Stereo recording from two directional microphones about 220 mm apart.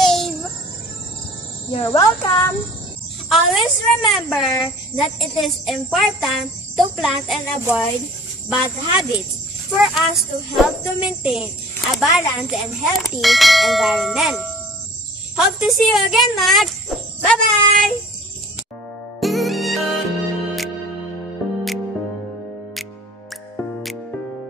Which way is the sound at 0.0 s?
Centre (ahead or behind).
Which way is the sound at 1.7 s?
25° left (ahead or behind).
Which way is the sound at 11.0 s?
5° right (ahead or behind).